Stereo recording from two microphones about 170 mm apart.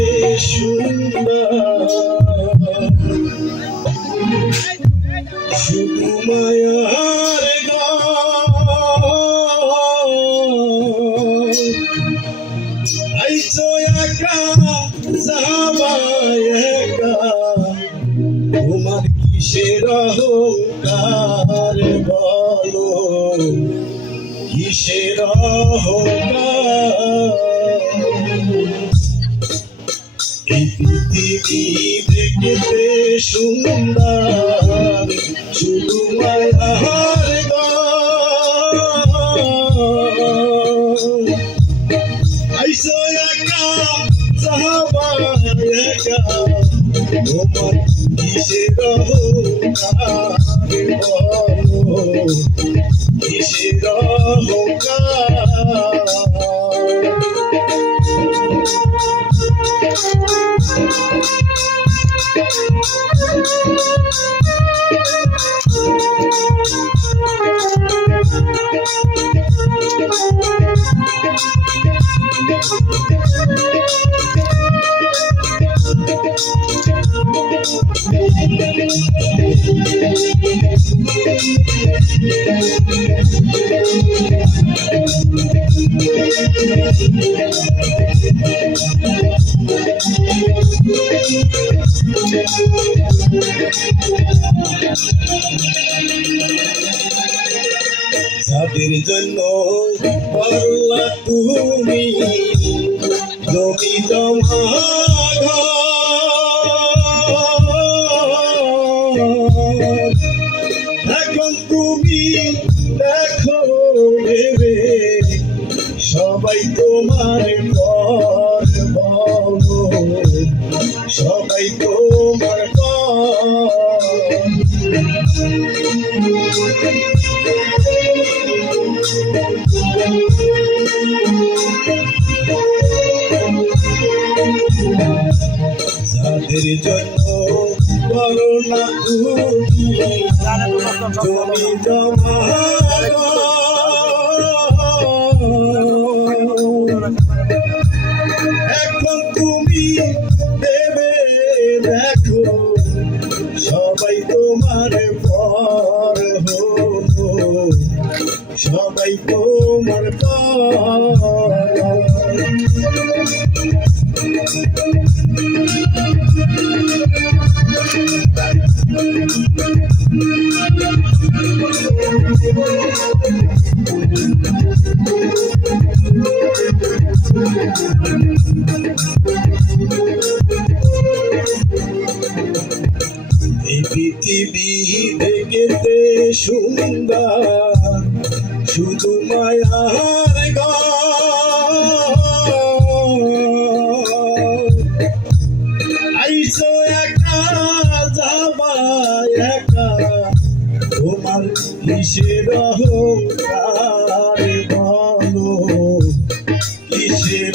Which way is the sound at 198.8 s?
65° left (ahead or behind).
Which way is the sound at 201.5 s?
65° left (ahead or behind).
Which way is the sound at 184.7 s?
60° left (ahead or behind).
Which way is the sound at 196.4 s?
65° left (ahead or behind).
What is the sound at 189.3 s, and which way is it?
Male singing, 60° left (ahead or behind).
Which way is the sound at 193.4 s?
65° left (ahead or behind).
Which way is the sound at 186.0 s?
60° left (ahead or behind).